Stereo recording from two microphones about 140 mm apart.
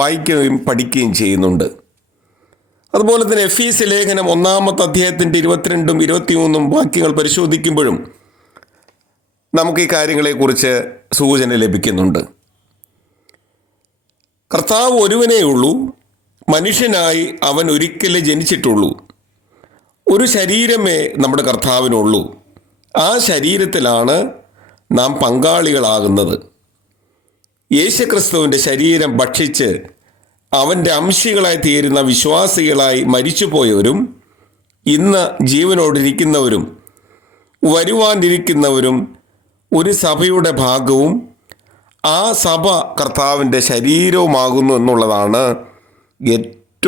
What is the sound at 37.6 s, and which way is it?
A man's voice, 45° right (ahead or behind).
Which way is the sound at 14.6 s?
35° right (ahead or behind).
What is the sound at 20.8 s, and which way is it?
Speech, 45° right (ahead or behind).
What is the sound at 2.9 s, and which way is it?
Speech, 30° right (ahead or behind).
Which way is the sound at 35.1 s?
35° right (ahead or behind).